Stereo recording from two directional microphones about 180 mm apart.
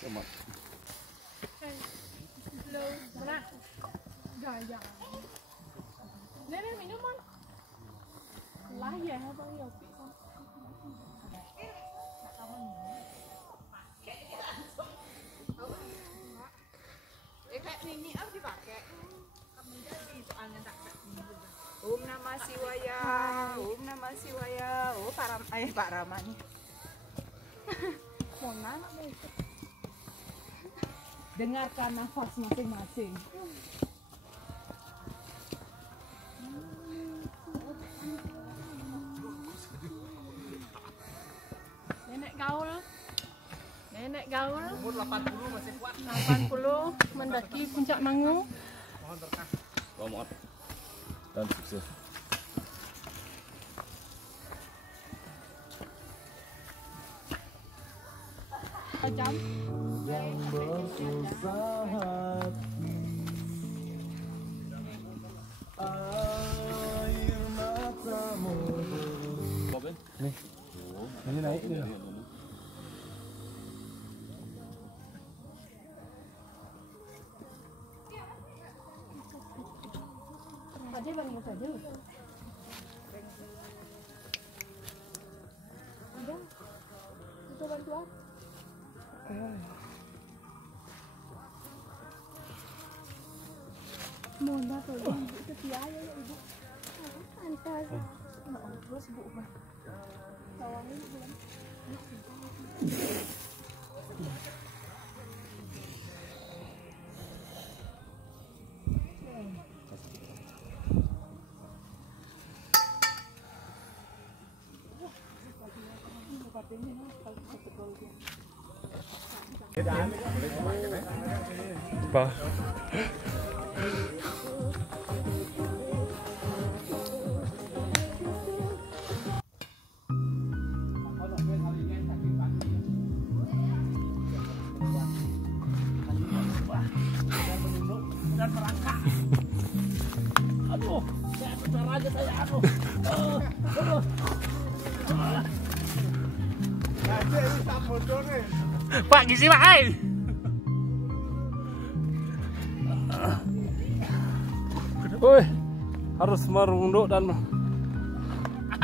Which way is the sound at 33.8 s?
25° left (ahead or behind).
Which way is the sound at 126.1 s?
10° right (ahead or behind).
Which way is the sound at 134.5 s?
Centre (ahead or behind).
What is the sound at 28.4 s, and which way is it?
Speech, 10° right (ahead or behind).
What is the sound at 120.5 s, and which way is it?
Speech, 15° right (ahead or behind).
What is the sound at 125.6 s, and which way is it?
Music, 20° right (ahead or behind).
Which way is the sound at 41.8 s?
5° left (ahead or behind).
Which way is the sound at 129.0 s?
5° right (ahead or behind).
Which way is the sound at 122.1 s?
10° right (ahead or behind).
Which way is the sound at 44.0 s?
5° right (ahead or behind).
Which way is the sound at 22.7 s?
5° left (ahead or behind).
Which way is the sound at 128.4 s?
30° right (ahead or behind).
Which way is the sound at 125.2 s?
30° right (ahead or behind).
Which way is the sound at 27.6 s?
10° left (ahead or behind).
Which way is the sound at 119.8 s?
Centre (ahead or behind).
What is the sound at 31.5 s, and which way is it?
Speech, 35° left (ahead or behind).